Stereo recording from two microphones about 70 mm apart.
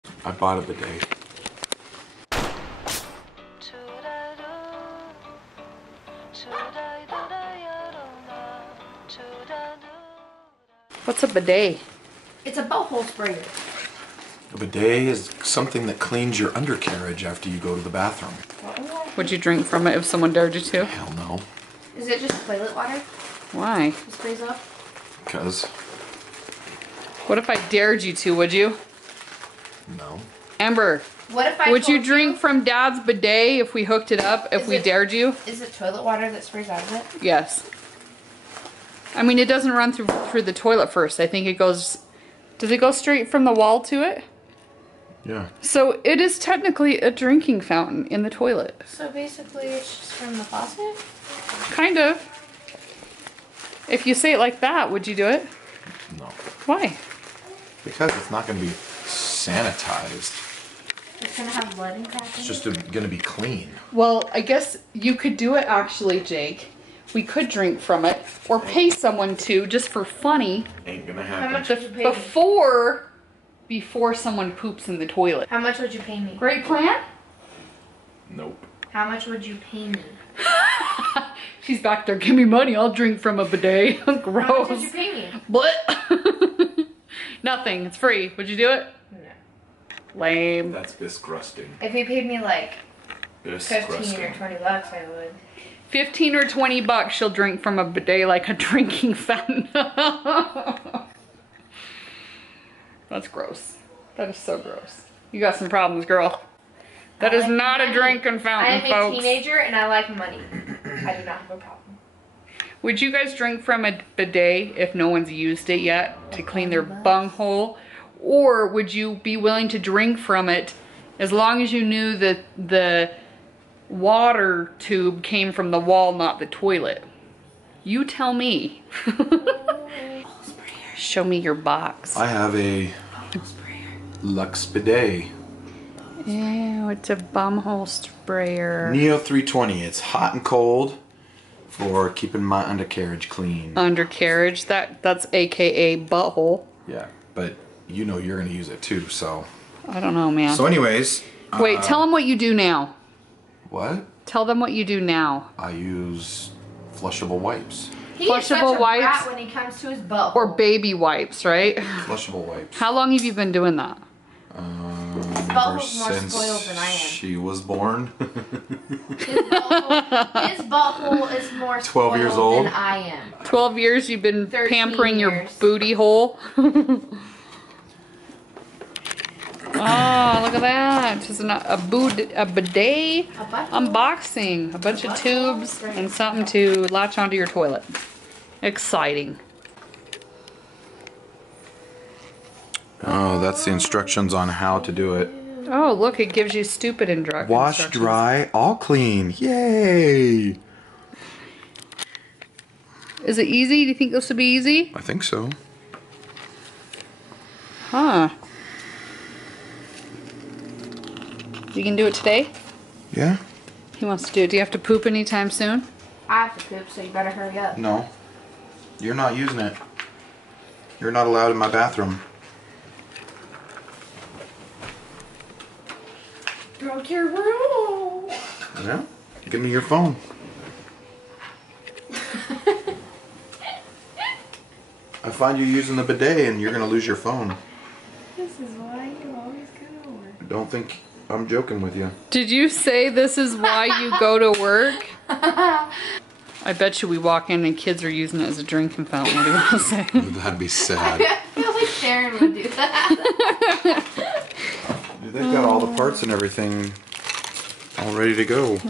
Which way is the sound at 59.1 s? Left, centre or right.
Centre.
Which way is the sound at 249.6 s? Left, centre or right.
Centre.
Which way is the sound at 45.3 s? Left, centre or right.
Centre.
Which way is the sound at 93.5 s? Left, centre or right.
Centre.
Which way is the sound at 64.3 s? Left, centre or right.
Centre.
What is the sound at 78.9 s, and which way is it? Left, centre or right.
Speech, centre.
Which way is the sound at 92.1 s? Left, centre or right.
Centre.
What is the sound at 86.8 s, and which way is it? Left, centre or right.
A woman's voice, centre.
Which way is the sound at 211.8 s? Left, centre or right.
Centre.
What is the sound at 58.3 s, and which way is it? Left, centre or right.
Speech, centre.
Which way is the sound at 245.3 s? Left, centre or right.
Right.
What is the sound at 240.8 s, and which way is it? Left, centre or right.
Speech, right.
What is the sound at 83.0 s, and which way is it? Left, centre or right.
Speech, centre.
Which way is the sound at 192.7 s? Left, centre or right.
Centre.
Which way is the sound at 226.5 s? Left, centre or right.
Right.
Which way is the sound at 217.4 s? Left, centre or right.
Centre.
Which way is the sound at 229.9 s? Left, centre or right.
Centre.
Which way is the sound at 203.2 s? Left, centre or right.
Centre.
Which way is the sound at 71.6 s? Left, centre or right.
Centre.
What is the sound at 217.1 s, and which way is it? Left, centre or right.
Speech, centre.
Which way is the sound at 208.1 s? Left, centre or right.
Centre.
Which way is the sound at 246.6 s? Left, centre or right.
Centre.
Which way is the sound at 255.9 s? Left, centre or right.
Right.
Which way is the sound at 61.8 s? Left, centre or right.
Centre.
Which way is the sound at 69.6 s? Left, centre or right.
Centre.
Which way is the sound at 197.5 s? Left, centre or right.
Left.